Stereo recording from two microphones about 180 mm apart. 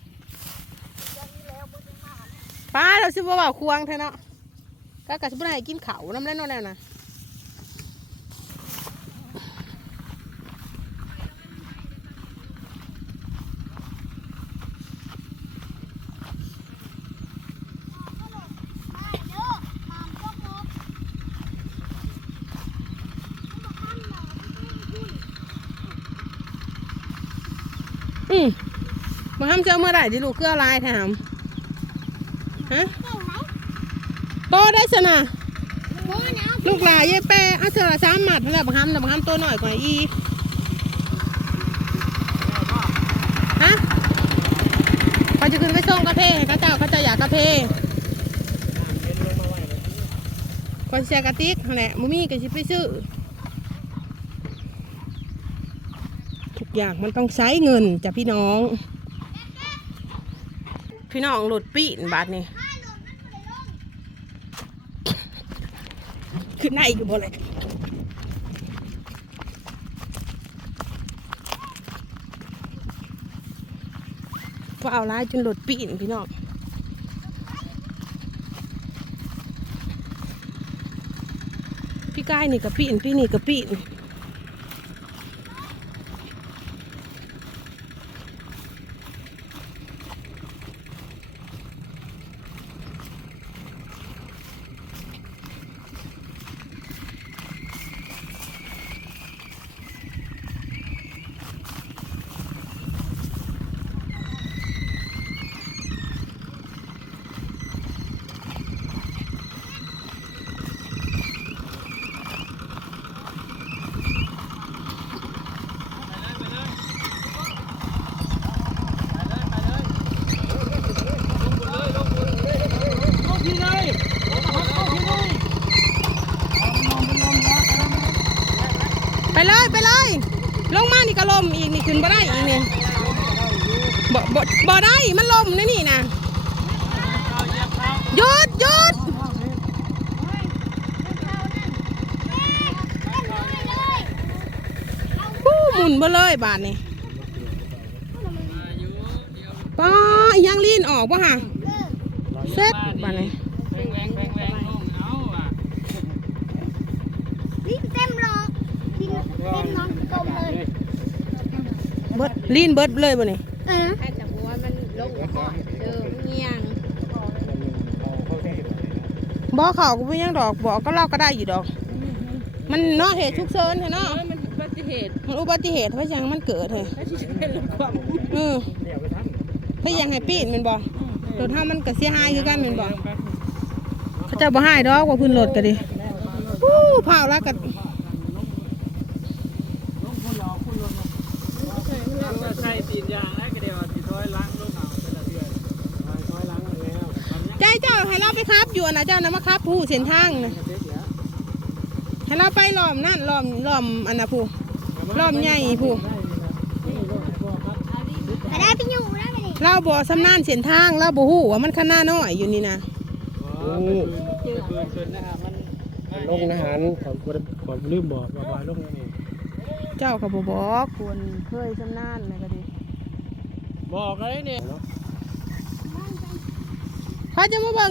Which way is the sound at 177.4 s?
70° right (ahead or behind).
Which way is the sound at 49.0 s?
45° left (ahead or behind).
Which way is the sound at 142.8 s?
50° right (ahead or behind).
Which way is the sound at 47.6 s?
60° left (ahead or behind).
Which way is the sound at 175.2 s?
30° right (ahead or behind).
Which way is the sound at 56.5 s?
40° right (ahead or behind).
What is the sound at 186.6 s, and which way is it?
Speech, 40° right (ahead or behind).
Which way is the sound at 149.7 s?
65° right (ahead or behind).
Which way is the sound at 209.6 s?
35° right (ahead or behind).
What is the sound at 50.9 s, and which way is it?
Speech, 50° right (ahead or behind).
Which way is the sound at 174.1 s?
65° right (ahead or behind).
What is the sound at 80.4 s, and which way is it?
Vehicle, 30° right (ahead or behind).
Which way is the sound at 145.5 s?
30° right (ahead or behind).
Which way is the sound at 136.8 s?
35° right (ahead or behind).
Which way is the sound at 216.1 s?
80° right.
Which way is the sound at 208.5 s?
40° left (ahead or behind).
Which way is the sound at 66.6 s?
40° right (ahead or behind).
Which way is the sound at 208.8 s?
55° left (ahead or behind).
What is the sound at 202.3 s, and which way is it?
Speech, 35° right (ahead or behind).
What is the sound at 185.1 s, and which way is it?
Speech, 15° left (ahead or behind).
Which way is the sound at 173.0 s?
35° right (ahead or behind).